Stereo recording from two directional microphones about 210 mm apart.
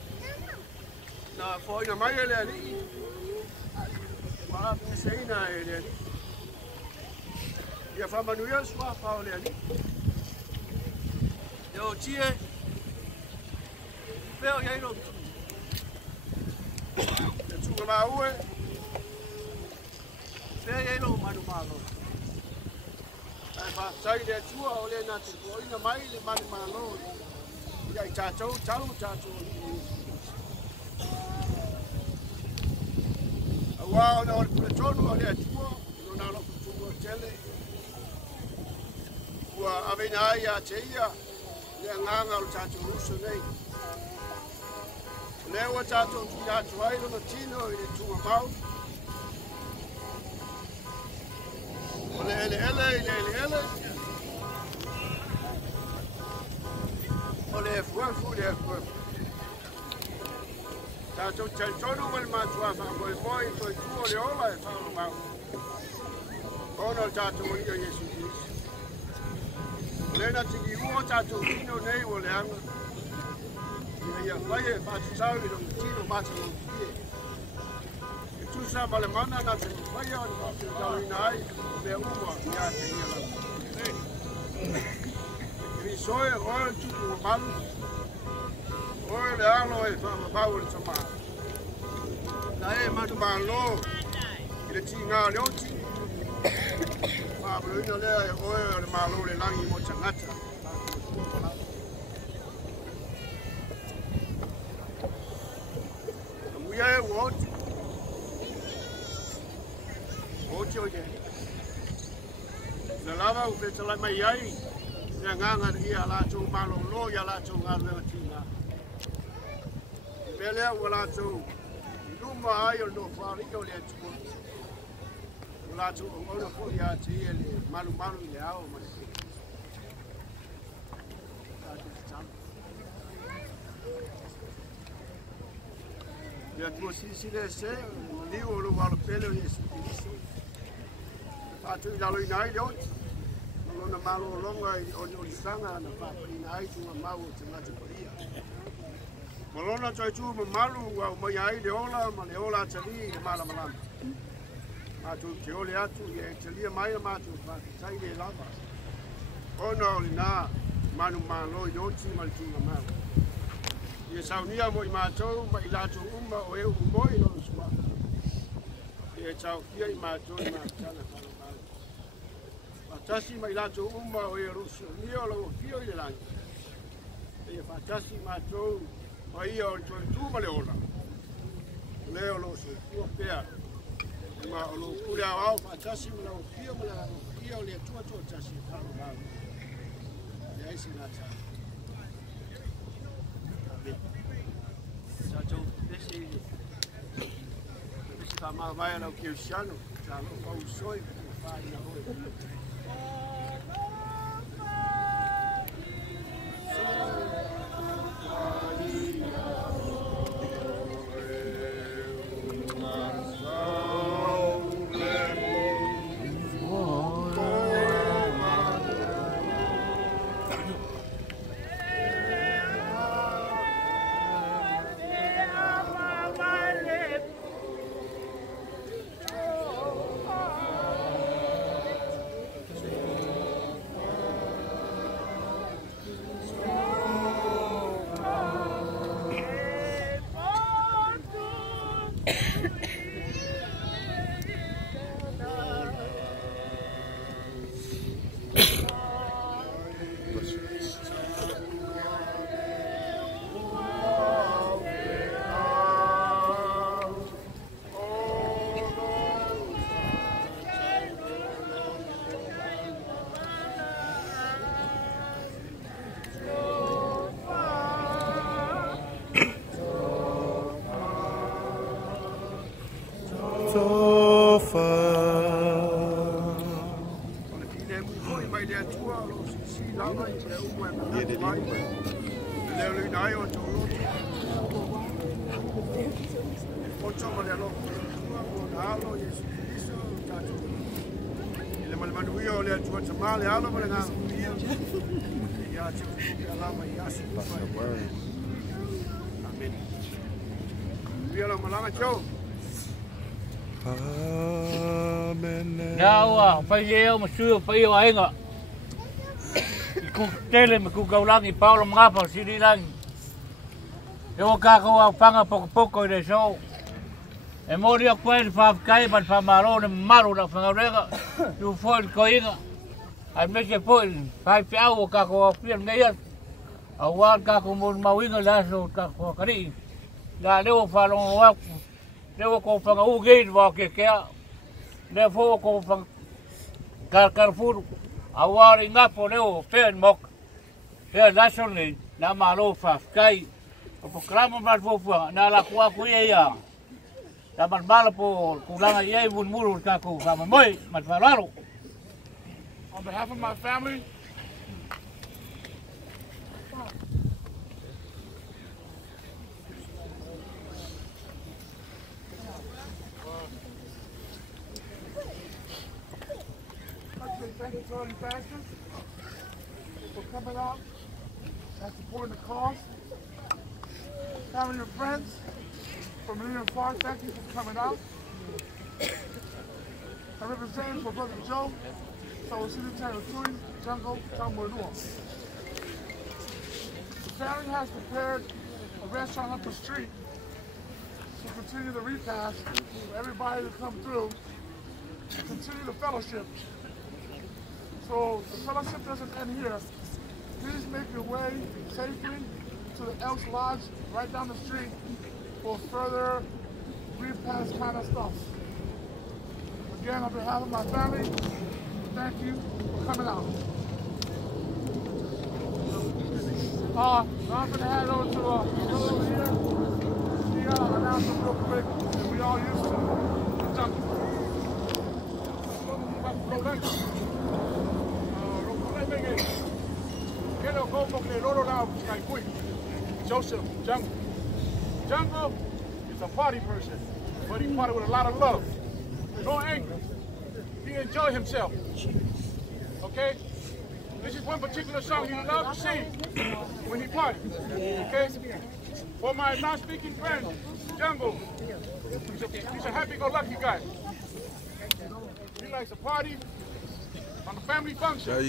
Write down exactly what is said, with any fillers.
Na foi na mai ele ali. Wa pensei na ele ali. Ia fa manuia sua fa ele ali. Eu tinha Veo ia no. Tu va ue. Veo ia no manu malo. Ai fa sai de tu ole na tu oi na mai le manu malo. Ia cha chau chau cha chau. Wow, no le tonu ole tu no na lo tu tele. Wa avena ia cheia. Ia nganga o cha chau ruso nei. Lewa tato ya tuailo no tino ile tunga mau. Ole ele ele ele ele ele. Ole fufu le fufu. Tato chaltono mal matua fa boy boy to tu ole ola fa mau. Ono tato mo yo Yesu Kristo. Lena tiki uo tato tino nei ole anga. Ia vai fa tsau i long tino mata no fie. E tu sa male mana na te vai on fa tsau i nai be uma ia te ia la. Ri soe ro tu ko mal. Oi le ano e fa ba o tsama. La e manu ba lo. Ile tinga le oti. Ma bro ino le oi le malo le langi mo tsangata. Yeah, what? What you get? The lava will be like my yai. The Ganga here, la to malo, no yala to Galatina. Belia will I to Luma, I no far, you let to La to all of Foliati and Malumalu Yao. Ia tua sisi le se, liu o lo wala pele o Yesu Kristo. Patu i lalo i nai leot. Lona malo longa i o ni sanga na papa i nai tunga mau o te ngata paria. Malona toi tu ma malu wa o mai ai le ola, ma le ola tali i mala malama. Matu te ole atu i e talia mai na matu patu tai le lava. Ona o li na manu malo i oti ma li tunga mau. Ia saunia mo i mātou, ma i lātou uma o e umu moi no sua. Ia tau kia i mātou i mātana kala mātou. Whatasi ma i lātou uma o e rusu, ni o lau fio i le langi. Ia whatasi mātou, ma ia o toi tūma le ola. Leo lo se tua pea. Ma o lo kule au au, whatasi ma lau fio ma lau fio o le tua tua tasi kala mātou. Ia isi nā tāu. Tato desse desse tama vai no que o chano, já não vai o sonho que faz na rua. So far. Il est mouton, il va y aller tout alors si là-bas il est au moins. Il est des lignes. Il est le naïf autour. On s'en va alors. Alors il est sur il est mal manué on est tout ça mal alors on est là. Il y a tu là mais il y a c'est pas. Amen. Lui alors malama ciao. Amen. Ngawa, paieo masua paieo ainga. Iku tele me ku gaulangi Paulo ngapa sini lang. E o ka ko panga poko poko de so. E mori a kwel fa kai ban fa maro ne maru na fa rega. Tu foi ko inga. Ai me ke foi, fa piau ka ko pian ngai. Awan ka ko mo mawinga la so ka ko kari. La leo fa lo wa Leo ko panga ugein wa ke kea. Le fo ko pang kar Carrefour. Awari ngapo leo pen mok. Pe nationally na malo fa kai. Po kramo mal fo fo na la kwa ku ya. Ta man mal po kulanga ye bun muru ka ko ka moi mat falalo. On behalf of my family, thank you to all you pastors for coming out and supporting the cause. Family and friends from Millennium Park, thank you for coming out. I represent for Brother Joe, so City Territory, Jungle, Tambourino. The family has prepared a restaurant up the street to continue the repast for everybody to come through and continue the fellowship. So the fellowship doesn't end here. Please make your way safely to the Elks Lodge right down the street for further repast kind of stuff. Again, on behalf of my family, thank you for coming out. Uh, I'm going to hand over to uh, over here. He uh, announced it real quick, and we all used to the jungle. Joseph, Jungle. Jungle is a party person, but he party with a lot of love. No anger. He enjoy himself. Okay? This is one particular song he loves to sing when he parties. Okay? For my non-speaking friend, Jungle, he's a, he's a happy-go-lucky guy. He likes to party on the family function.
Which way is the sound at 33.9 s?
Centre (ahead or behind).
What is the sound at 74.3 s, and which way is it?
Speech, centre (ahead or behind).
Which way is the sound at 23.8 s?
Centre (ahead or behind).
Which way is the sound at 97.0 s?
20° right (ahead or behind).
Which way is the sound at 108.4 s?
60° right (ahead or behind).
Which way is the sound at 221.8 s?
45° right (ahead or behind).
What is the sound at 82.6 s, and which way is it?
Speech, 55° right (ahead or behind).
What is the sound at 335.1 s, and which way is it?
Speech, 25° left (ahead or behind).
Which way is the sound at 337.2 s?
25° left (ahead or behind).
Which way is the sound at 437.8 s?
5° left (ahead or behind).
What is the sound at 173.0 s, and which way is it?
Speech, 5° left (ahead or behind).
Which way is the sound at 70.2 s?
5° left (ahead or behind).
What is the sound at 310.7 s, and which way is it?
Speech, 25° left (ahead or behind).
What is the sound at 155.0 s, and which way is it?
Speech, 5° left (ahead or behind).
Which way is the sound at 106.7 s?
10° right (ahead or behind).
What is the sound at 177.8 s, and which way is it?
Speech, 10° left (ahead or behind).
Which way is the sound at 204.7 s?
25° right (ahead or behind).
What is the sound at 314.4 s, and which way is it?
Speech, 10° left (ahead or behind).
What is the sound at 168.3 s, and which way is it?
Boat, 45° right (ahead or behind).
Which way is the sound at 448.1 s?
Centre (ahead or behind).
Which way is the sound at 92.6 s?
5° left (ahead or behind).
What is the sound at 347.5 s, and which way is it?
A man's voice, 15° left (ahead or behind).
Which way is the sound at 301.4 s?
10° left (ahead or behind).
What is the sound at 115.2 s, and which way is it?
Speech, 5° left (ahead or behind).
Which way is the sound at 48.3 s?
Centre (ahead or behind).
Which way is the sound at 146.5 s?
5° left (ahead or behind).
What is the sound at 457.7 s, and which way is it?
Speech, centre (ahead or behind).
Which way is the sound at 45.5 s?
Centre (ahead or behind).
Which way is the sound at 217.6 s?
45° right (ahead or behind).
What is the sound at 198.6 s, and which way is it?
Speech, centre (ahead or behind).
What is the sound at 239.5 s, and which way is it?
Vehicle, 10° right (ahead or behind).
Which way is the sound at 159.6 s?
5° left (ahead or behind).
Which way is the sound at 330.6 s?
25° left (ahead or behind).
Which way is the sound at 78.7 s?
5° left (ahead or behind).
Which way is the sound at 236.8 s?
35° left (ahead or behind).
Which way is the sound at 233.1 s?
55° left (ahead or behind).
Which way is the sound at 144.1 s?
15° left (ahead or behind).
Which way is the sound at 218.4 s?
20° right (ahead or behind).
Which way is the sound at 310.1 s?
20° left (ahead or behind).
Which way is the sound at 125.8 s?
5° left (ahead or behind).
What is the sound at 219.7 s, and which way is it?
Boat, 50° right (ahead or behind).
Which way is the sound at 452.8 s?
Centre (ahead or behind).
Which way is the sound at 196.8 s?
60° right (ahead or behind).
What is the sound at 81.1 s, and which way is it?
Speech, 5° left (ahead or behind).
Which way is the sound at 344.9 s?
20° left (ahead or behind).